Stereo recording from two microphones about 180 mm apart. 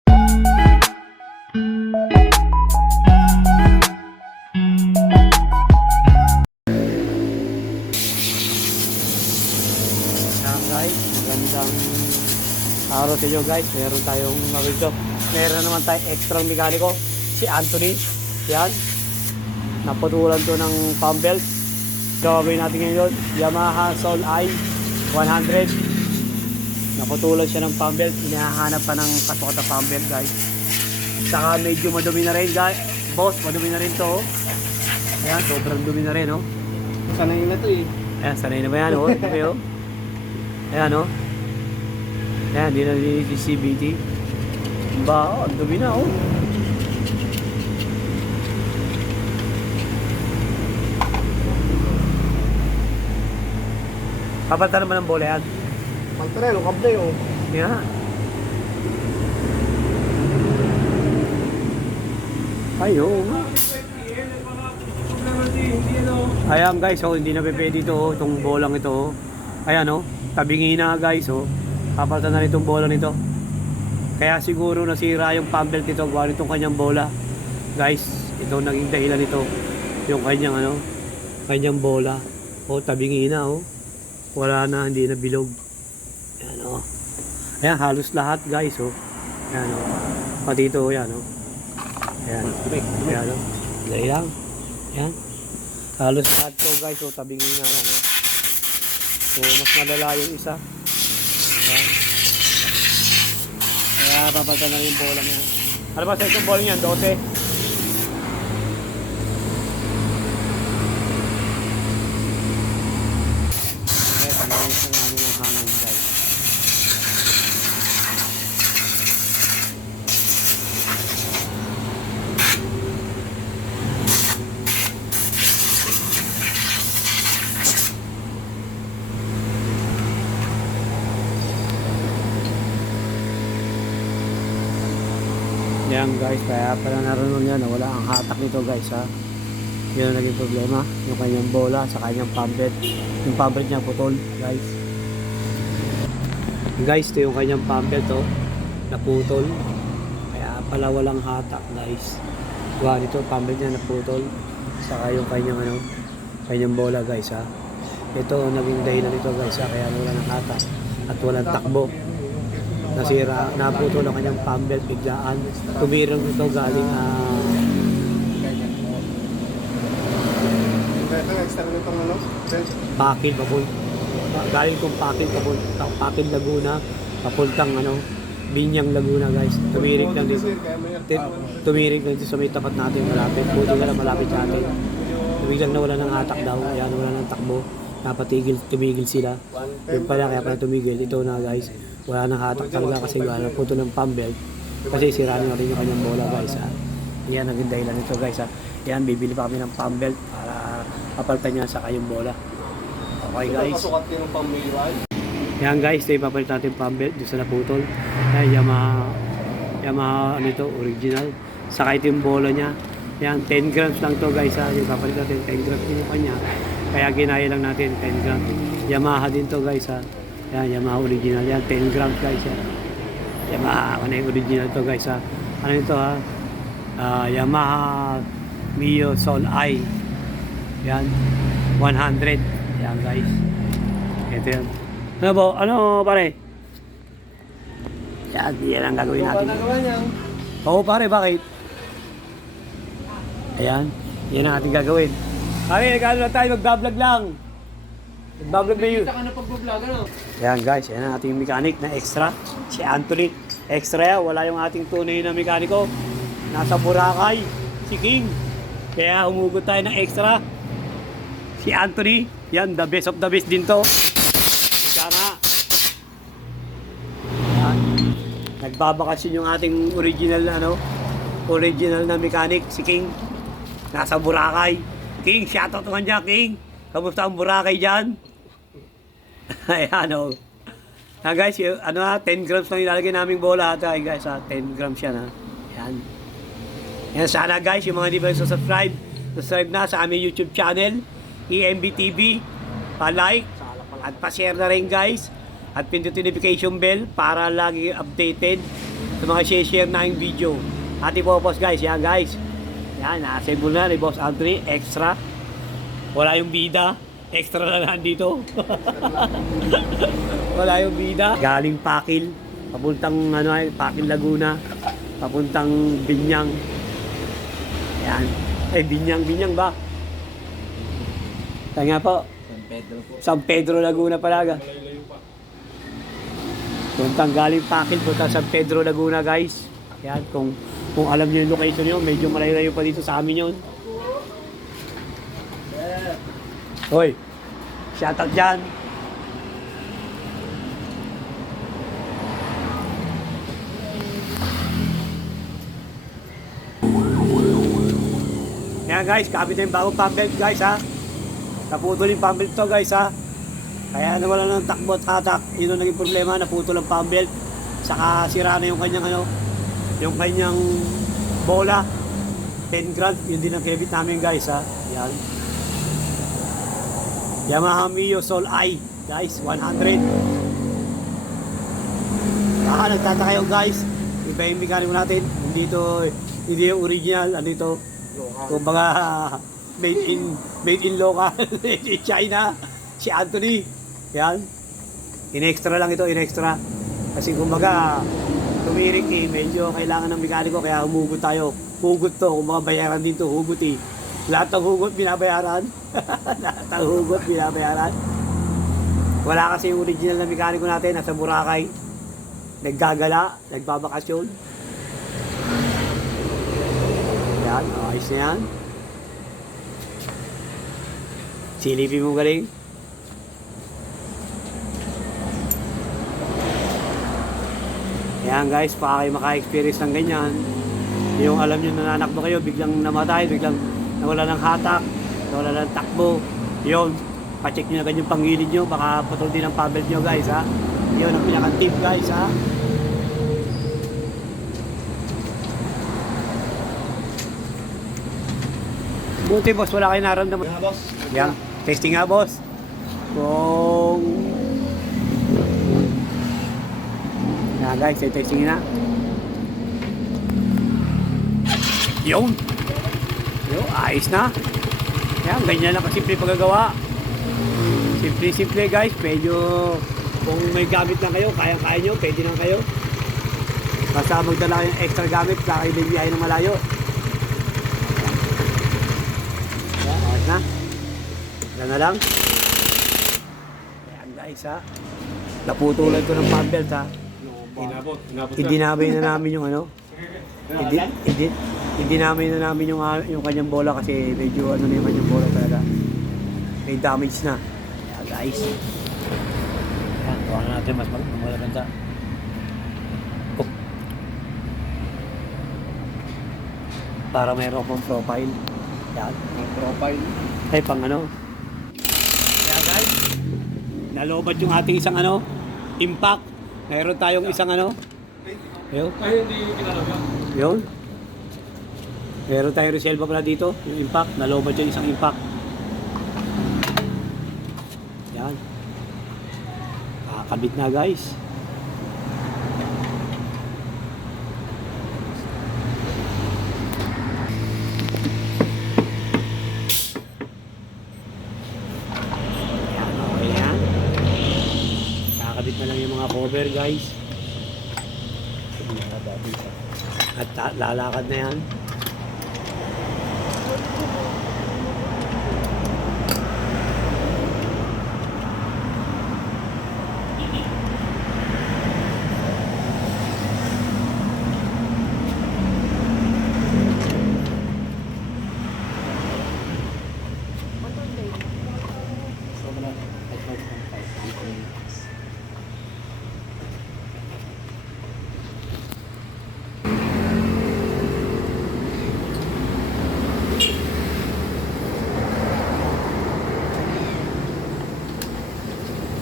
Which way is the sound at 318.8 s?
15° right (ahead or behind).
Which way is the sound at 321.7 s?
15° right (ahead or behind).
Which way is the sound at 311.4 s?
15° right (ahead or behind).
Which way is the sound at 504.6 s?
30° right (ahead or behind).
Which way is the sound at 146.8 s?
25° right (ahead or behind).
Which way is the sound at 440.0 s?
5° right (ahead or behind).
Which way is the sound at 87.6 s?
20° right (ahead or behind).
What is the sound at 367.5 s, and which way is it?
Speech, 20° right (ahead or behind).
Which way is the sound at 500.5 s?
5° right (ahead or behind).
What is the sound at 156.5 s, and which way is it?
Speech, 20° right (ahead or behind).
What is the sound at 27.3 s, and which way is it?
Speech, 35° right (ahead or behind).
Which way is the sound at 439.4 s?
Centre (ahead or behind).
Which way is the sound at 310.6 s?
20° right (ahead or behind).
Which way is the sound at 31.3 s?
15° right (ahead or behind).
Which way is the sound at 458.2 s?
10° right (ahead or behind).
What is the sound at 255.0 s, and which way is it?
Speech, 30° right (ahead or behind).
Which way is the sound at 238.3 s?
20° right (ahead or behind).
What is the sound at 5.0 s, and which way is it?
Music, centre (ahead or behind).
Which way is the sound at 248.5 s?
5° right (ahead or behind).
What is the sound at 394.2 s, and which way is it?
Speech, 20° right (ahead or behind).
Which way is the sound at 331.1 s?
20° right (ahead or behind).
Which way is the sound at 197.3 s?
20° right (ahead or behind).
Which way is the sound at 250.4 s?
10° right (ahead or behind).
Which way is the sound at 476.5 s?
10° right (ahead or behind).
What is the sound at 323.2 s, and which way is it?
Speech, 10° right (ahead or behind).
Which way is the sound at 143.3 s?
25° right (ahead or behind).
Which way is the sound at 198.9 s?
5° right (ahead or behind).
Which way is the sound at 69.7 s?
20° right (ahead or behind).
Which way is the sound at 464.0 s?
10° right (ahead or behind).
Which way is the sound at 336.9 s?
Centre (ahead or behind).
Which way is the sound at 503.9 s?
45° right (ahead or behind).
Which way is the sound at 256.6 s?
20° right (ahead or behind).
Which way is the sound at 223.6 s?
5° right (ahead or behind).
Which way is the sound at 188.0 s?
30° right (ahead or behind).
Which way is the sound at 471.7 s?
20° right (ahead or behind).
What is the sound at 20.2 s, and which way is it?
Speech, 10° right (ahead or behind).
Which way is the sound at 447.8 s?
15° right (ahead or behind).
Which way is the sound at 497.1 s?
5° left (ahead or behind).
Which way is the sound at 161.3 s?
20° right (ahead or behind).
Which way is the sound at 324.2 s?
10° right (ahead or behind).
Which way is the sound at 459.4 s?
25° right (ahead or behind).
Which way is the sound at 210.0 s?
10° right (ahead or behind).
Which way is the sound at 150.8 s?
35° right (ahead or behind).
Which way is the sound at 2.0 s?
Centre (ahead or behind).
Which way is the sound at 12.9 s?
15° right (ahead or behind).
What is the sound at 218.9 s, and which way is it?
Speech, 5° right (ahead or behind).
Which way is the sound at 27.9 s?
25° right (ahead or behind).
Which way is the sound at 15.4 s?
15° right (ahead or behind).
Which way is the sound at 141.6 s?
20° right (ahead or behind).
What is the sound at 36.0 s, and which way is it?
Speech, 15° right (ahead or behind).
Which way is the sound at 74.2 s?
25° right (ahead or behind).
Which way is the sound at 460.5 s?
40° right (ahead or behind).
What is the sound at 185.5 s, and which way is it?
A man's voice, 25° right (ahead or behind).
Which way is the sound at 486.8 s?
15° right (ahead or behind).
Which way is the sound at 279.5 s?
15° right (ahead or behind).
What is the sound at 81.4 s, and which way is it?
Speech, 35° right (ahead or behind).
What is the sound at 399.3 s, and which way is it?
Speech, 15° right (ahead or behind).